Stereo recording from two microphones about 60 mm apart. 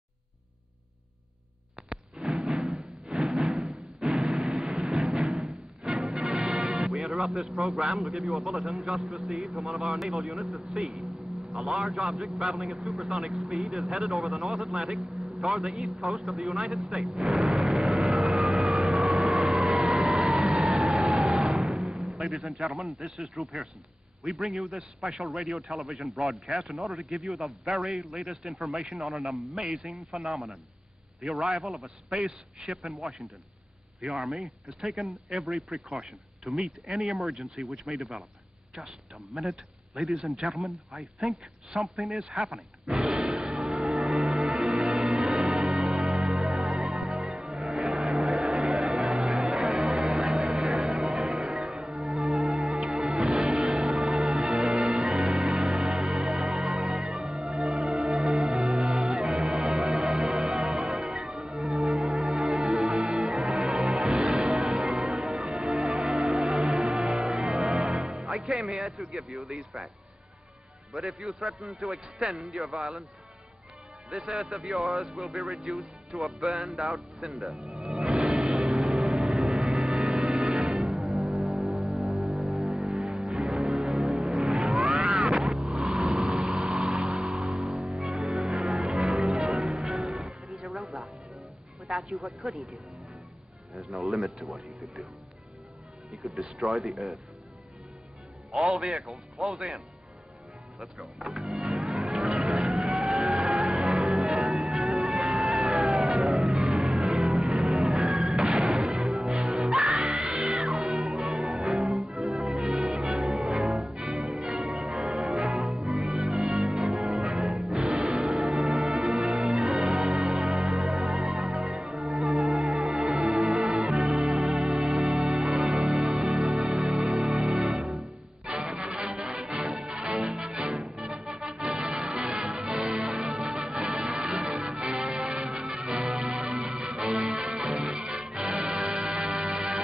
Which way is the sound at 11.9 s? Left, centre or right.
Centre.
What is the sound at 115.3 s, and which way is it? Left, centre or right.
Music, centre.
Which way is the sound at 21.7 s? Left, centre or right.
Centre.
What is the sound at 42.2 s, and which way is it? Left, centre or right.
Music, centre.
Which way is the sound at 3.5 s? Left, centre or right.
Centre.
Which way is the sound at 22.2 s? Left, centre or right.
Centre.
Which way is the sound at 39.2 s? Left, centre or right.
Centre.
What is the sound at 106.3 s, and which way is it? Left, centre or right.
Vehicle, centre.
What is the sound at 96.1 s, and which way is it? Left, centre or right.
Speech, centre.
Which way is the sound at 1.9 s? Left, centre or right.
Centre.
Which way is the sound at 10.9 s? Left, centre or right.
Centre.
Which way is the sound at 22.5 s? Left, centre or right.
Centre.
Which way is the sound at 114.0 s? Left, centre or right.
Centre.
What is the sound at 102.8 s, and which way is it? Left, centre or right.
Music, centre.